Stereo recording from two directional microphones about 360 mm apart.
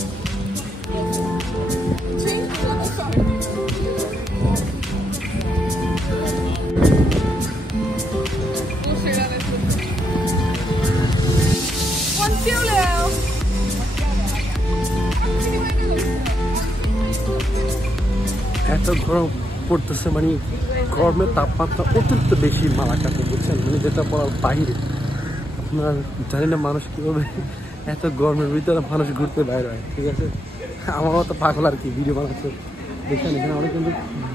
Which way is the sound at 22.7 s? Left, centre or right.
Centre.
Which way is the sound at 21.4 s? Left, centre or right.
Centre.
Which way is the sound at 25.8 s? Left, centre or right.
Centre.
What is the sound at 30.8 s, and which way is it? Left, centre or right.
Speech, centre.